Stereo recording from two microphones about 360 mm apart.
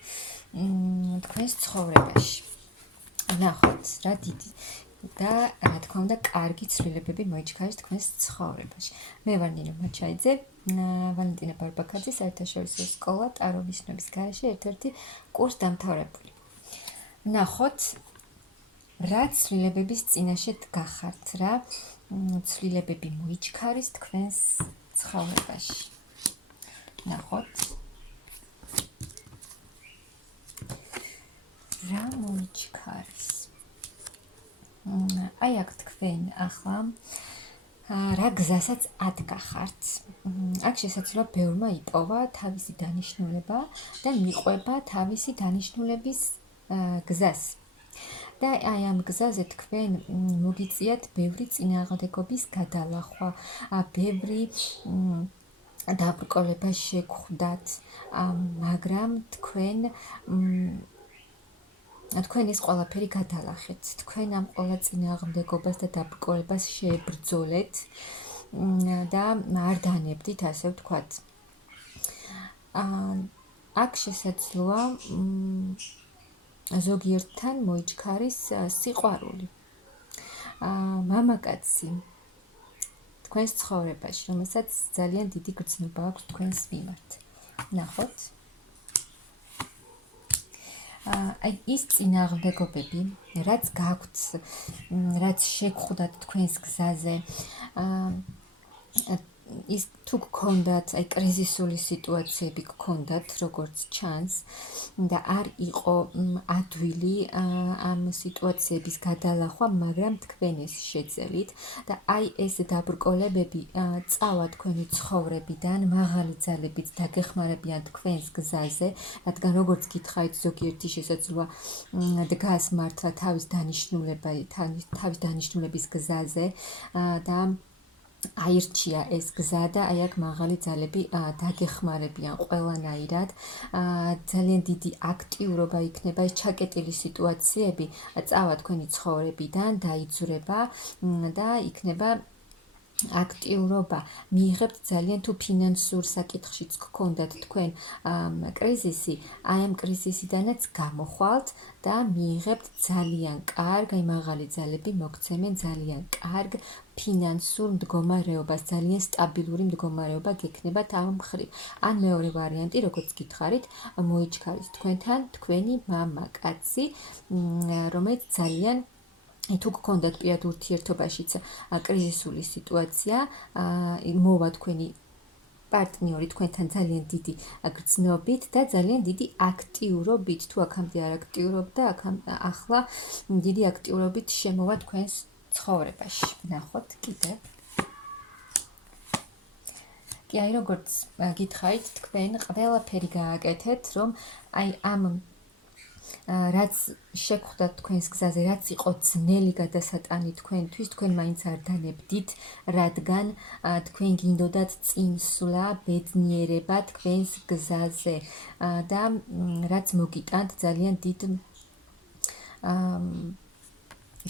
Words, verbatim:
თქვენს ცხოვრებაში. ნახოთ რა დიდი და რა თქმა უნდა კარგი ცვლილებები მოიჩქარეს თქვენს ცხოვრებაში. მე ვარ ნინო მაჩაიძე, ვალენტინა ბარბაკაძის საერთაშორისო სკოლა ტაროვის ცნობის გარეშე ერთ-ერთი კურსდამთავრებული. ნახოთ რა ცვლილებების წინაშე დგახართ, რა ცვლილებები მოიჩქარის თქვენს ცხოვრებაში. ნახოთ რა მოიჩქარის. აი აქ თქვენ ახლა რა გზასაც ადგახართ. აქ შესაძლოა ბევრმა იპოვა თავისი დანიშნულება და მიყვება თავისი დანიშნულების გზას. და აი ამ გზაზე თქვენ მოგიწიათ ბევრი წინააღმდეგობის გადალახვა, ბევრი დაბრკოლება შეგხვდათ, მაგრამ თქვენ თქვენ ეს ყველაფერი გადალახეთ. თქვენ ამ ყველა წინააღმდეგობას და დაბრკოლებას შეებრძოლეთ და არ დანებდით, ასე ვთქვათ. აქ შესაძლოა ზოგიერთთან მოიჩქარის სიყვარული. მამაკაცი თქვენს ცხოვრებაში, რომელსაც ძალიან დიდი გრძნობა აქვს თქვენს მიმართ. ნახოთ. აი ის წინააღმდეგობები, რაც გაქვთ, რაც შეგხვდათ თქვენს გზაზე, ის თუ გქონდათ, აი კრიზისული სიტუაციები გქონდათ, როგორც ჩანს და არ იყო ადვილი ამ სიტუაციების გადალახვა, მაგრამ თქვენ ეს შეძელით და აი ეს დაბრკოლებები წავა თქვენი ცხოვრებიდან, მაღალი ძალებით დაგეხმარებიან თქვენს გზაზე, რადგან როგორც გითხარით, ზოგიერთი შესაძლოა დგას მართლა თავის დანიშნულება, თავის დანიშნულების გზაზე და აირჩია ეს გზა და აი აქ მაღალი ძალები დაგეხმარებიან ყველანაირად. ძალიან დიდი აქტიურობა იქნება, ეს ჩაკეტილი სიტუაციები წავა თქვენი ცხოვრებიდან, დაიძვრება და იქნება აქტიურობა. მიიღებთ ძალიან თუ ფინანსურ საკითხშიც გქონდათ თქვენ კრიზისი, აი ამ კრიზისიდანაც გამოხვალთ და მიიღებთ ძალიან კარგ, აი მაღალი ძალები მოგცემენ ძალიან კარგ ფინანსურ მდგომარეობას, ძალიან სტაბილური მდგომარეობა გექნებათ ამ მხრივ. ან მეორე ვარიანტი, როგორც გითხარით, მოიჩქარის თქვენთან თქვენი მამაკაცი, რომელიც ძალიან თუ გქონდათ პირად ურთიერთობაშიც კრიზისული სიტუაცია, მოვა თქვენი პარტნიორი თქვენთან ძალიან დიდი გრძნობით და ძალიან დიდი აქტიურობით, თუ აქამდე არ აქტიურობდა, ახლა დიდი აქტიურობით შემოვა თქვენს ცხოვრებაში. ნახოთ კიდევ. კი, აი როგორც გითხარით, თქვენ ყველაფერი გააკეთეთ, რომ აი ამ რაც შეგხვდათ თქვენს გზაზე, რაც იყო ძნელი გადასატანი თქვენთვის, თქვენ მაინც არ დანებდით, რადგან თქვენ გინდოდათ წინსვლა, ბედნიერება თქვენს გზაზე და რაც მოგიტანთ ძალიან დიდ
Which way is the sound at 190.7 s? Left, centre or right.
Centre.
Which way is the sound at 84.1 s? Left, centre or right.
Centre.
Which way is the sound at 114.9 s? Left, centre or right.
Centre.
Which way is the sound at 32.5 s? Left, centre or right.
Centre.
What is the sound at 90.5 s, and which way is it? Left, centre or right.
Speech, centre.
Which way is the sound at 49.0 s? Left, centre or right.
Centre.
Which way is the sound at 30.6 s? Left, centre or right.
Centre.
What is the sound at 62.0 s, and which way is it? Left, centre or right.
Speech, centre.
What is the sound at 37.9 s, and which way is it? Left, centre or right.
Speech, centre.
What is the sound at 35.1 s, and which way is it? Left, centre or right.
Speech, centre.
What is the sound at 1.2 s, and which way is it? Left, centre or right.
Speech, centre.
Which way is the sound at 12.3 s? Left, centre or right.
Centre.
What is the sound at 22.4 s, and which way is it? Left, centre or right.
Speech, centre.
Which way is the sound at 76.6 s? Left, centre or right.
Centre.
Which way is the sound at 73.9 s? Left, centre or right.
Centre.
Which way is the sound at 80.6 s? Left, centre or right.
Left.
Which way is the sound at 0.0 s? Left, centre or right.
Centre.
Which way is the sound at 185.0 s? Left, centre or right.
Centre.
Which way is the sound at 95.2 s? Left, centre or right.
Centre.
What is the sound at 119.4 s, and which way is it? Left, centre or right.
Speech, centre.